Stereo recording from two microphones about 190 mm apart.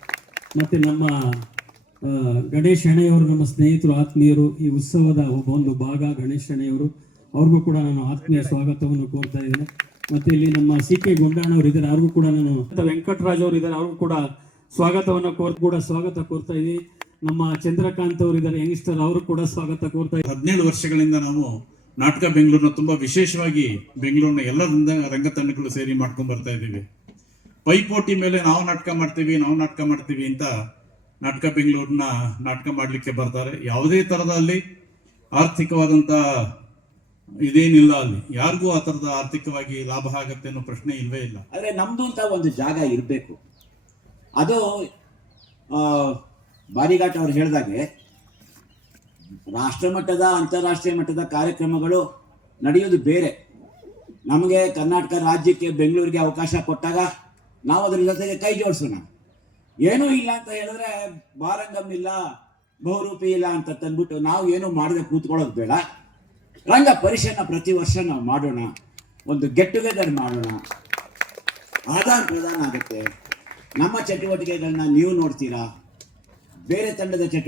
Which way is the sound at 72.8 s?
65° right (ahead or behind).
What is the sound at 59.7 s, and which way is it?
A man's voice, 45° left (ahead or behind).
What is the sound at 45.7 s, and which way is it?
A man's voice, 45° left (ahead or behind).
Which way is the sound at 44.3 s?
45° left (ahead or behind).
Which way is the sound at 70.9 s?
65° right (ahead or behind).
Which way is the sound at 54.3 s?
45° left (ahead or behind).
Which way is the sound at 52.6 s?
45° left (ahead or behind).